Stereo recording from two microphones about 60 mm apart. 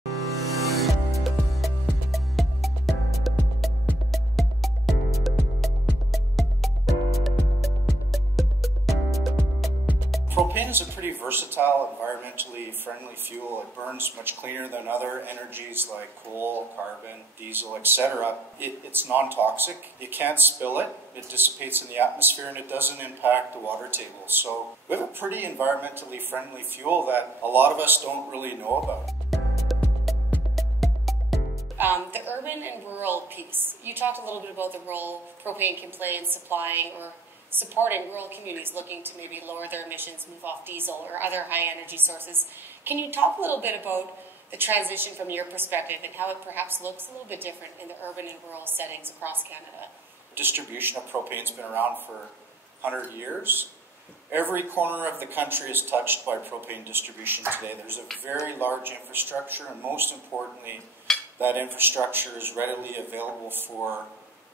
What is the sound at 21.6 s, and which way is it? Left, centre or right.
A woman's voice, right.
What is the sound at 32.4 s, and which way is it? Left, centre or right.
A woman's voice, right.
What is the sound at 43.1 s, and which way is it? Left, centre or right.
Speech, right.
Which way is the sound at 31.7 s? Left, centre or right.
Right.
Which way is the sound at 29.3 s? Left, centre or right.
Centre.